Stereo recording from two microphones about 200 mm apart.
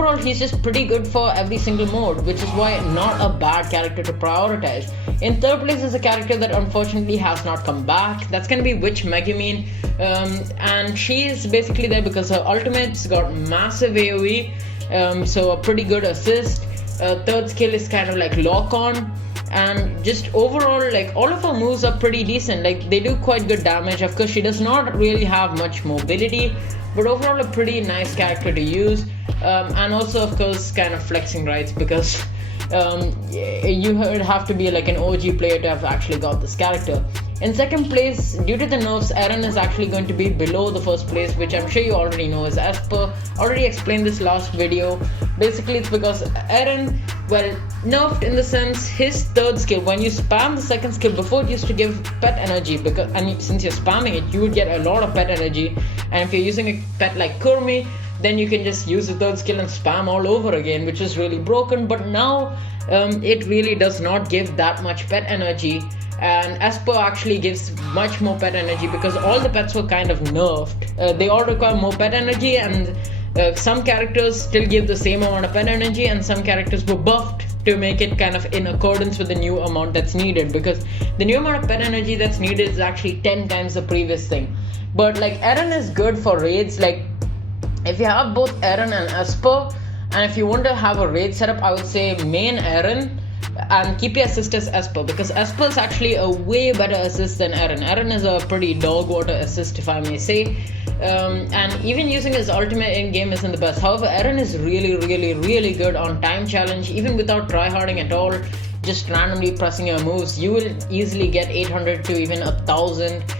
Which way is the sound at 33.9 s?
25° left (ahead or behind).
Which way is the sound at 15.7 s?
30° left (ahead or behind).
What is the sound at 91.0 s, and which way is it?
Speech, 20° left (ahead or behind).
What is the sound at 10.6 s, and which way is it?
Music, 40° left (ahead or behind).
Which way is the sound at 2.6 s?
30° left (ahead or behind).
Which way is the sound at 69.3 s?
35° left (ahead or behind).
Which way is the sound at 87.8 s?
15° left (ahead or behind).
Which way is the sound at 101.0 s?
40° left (ahead or behind).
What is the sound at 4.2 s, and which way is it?
A woman's voice, 30° left (ahead or behind).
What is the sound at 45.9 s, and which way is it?
Speech, 25° left (ahead or behind).